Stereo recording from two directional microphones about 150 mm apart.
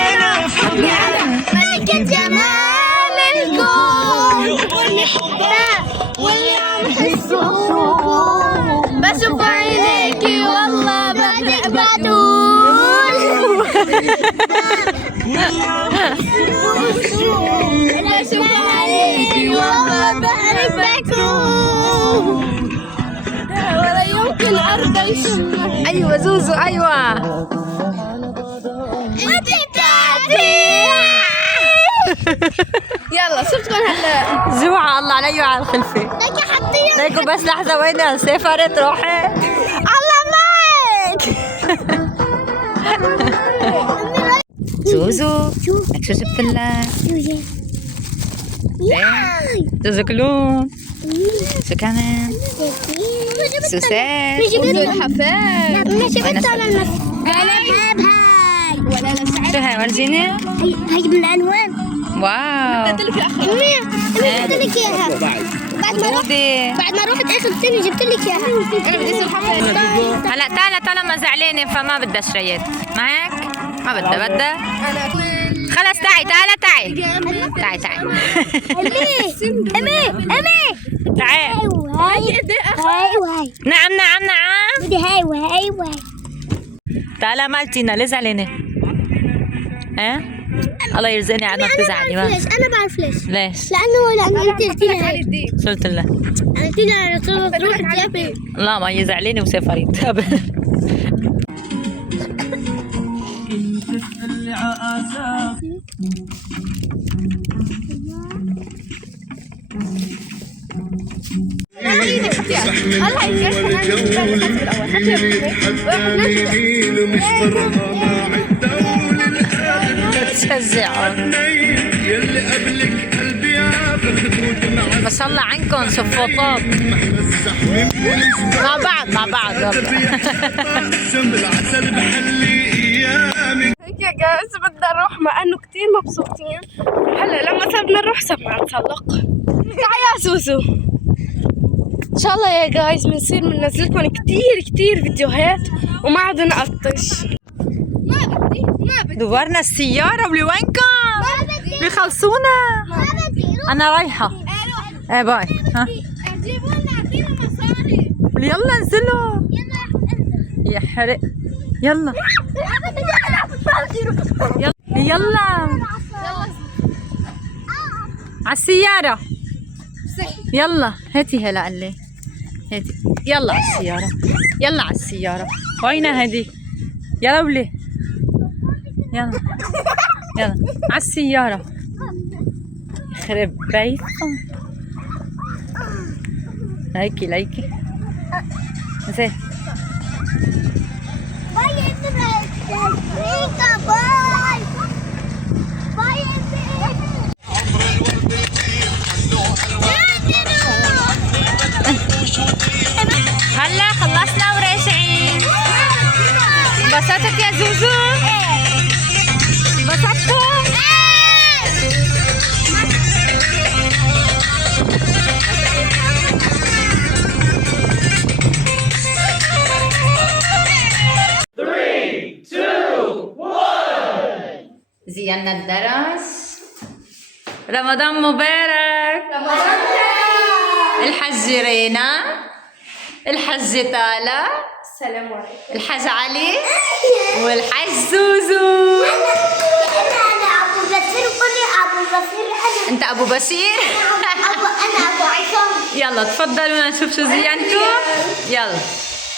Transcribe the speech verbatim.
ملكة جمال الكون واللي حبها واللي عم حسه بشوف عينيكي والله بحرق بطول بشوف عينيكي والله بحرق بطول ولا يمكن أرضى يشمها. أيوة زوزو أيوة انت بتاعتي. يلا شو بتكون هلا؟ زوعة الله علي وعلى الخلفة. ليكي حطيها ليكو بس لحظة وين سافرت روحي؟ الله معك. زوزو لك شو جبت لك؟ زوزو كلون شو كمان؟ سوسات زوزو الحفاظ. أنا جبت على المسك. أنا بحبها. ولا شو هاي ورجيني؟ هاي من الألوان. واو. بدي لك الأخير. أنا جبت لك إياها. بعد ما رحت بعد ما رحت آخر سنة جبت لك إياها. أنا بدي أصير حفاظ. هلا تعالى طالما زعلانة فما بدها شريط، ما هيك؟ ما بدها بدها؟ خلص تعي تعالى تعي. تعي تعي. أمي أمي تعي. هاي هاي وهاي. نعم نعم نعم. بدي هاي وهاي وهاي. تعالى مالتينا ليه زعلانة؟ ها؟ الله يرزقني عاد ما بتزعلي. ما ليش؟ أنا بعرف ليش. ليش؟ لأنه لأنه أنت قلتي لها هيك. شو قلت لها؟ أنا قلت لها تروحي تسافري. لا ما هي زعلانة وسافرت. الله يكرمك ما شاء الله عنكم صفوطات مع بعض مع بعض والله. هيك يا جايز بدنا نروح مع انه كثير مبسوطين. هلا لما بدنا نروح سمع نسلق. تعال يا سوسو. ان شاء الله يا جايز بنصير بننزل لكم كثير كثير فيديوهات وما عاد نقطش. ما بدي ما بدي دورنا السيارة ولوينكم؟ ما بدي بيخلصونا. ما بدي أنا رايحة. ايه باي. ها جيبوا لنا اعطينا مصاري. يلا انزلوا. يلا يحرق. يلا يلا يلا على السيارة. يلا هاتي هلا قلي هاتي. يلا على السيارة. يلا على السيارة. وينها هدي؟ يلا ولي يلا يلا على السيارة. يخرب بيتكم. ليكي ليكي زين. هلا خلصنا وراجعين. انبسطت يا زوزو؟ انبسطتوا؟ زينا الدرس. رمضان مبارك. رمضان مبارك. الحج رينا، الحج طالة، السلام عليكم، الحج علي والحج زوزو. أنا أبو بشير وقولي أبو بشير. أنت أبو بشير؟ أنا أبو عصام. يلا تفضلوا نشوف شو زينتوا. يلا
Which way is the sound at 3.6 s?
30° left (ahead or behind).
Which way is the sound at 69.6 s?
90° left.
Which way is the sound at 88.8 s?
70° right (ahead or behind).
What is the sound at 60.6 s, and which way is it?
Speech, 90° left.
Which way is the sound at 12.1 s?
5° left (ahead or behind).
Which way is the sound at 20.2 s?
40° right (ahead or behind).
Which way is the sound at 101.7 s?
70° right (ahead or behind).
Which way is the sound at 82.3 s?
40° right (ahead or behind).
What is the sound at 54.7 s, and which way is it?
Speech, 20° right (ahead or behind).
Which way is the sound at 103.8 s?
10° right (ahead or behind).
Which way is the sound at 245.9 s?
5° left (ahead or behind).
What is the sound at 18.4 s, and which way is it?
Child singing, 40° right (ahead or behind).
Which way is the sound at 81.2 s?
5° left (ahead or behind).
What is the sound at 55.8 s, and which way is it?
Speech, 50° left (ahead or behind).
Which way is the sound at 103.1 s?
45° right (ahead or behind).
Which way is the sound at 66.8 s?
70° left (ahead or behind).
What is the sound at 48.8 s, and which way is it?
Speech, 90° left.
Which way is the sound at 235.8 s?
Centre (ahead or behind).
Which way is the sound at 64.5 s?
50° left (ahead or behind).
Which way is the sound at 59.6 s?
15° left (ahead or behind).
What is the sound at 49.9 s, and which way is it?
Speech, 10° left (ahead or behind).